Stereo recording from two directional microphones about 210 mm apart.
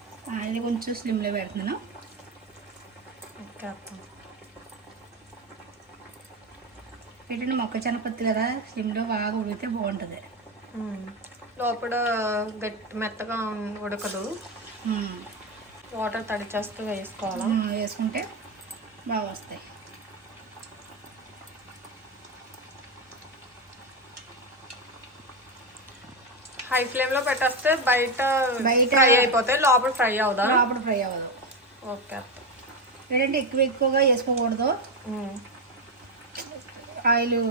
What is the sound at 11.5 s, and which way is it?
A woman's voice, 10° right (ahead or behind).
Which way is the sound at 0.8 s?
45° right (ahead or behind).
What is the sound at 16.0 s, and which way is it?
A woman's voice, 10° right (ahead or behind).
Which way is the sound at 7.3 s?
45° right (ahead or behind).